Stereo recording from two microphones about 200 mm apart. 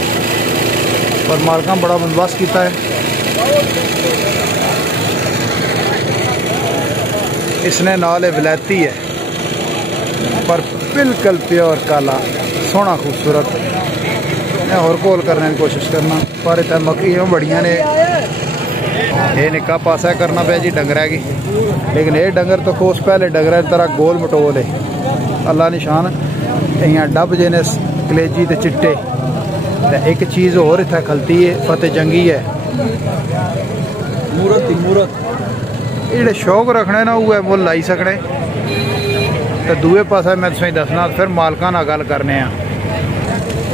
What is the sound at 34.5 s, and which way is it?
Speech, 55° right (ahead or behind).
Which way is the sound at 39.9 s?
5° right (ahead or behind).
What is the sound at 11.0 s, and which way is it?
Speech, 5° right (ahead or behind).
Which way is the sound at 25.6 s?
10° right (ahead or behind).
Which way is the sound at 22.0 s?
5° right (ahead or behind).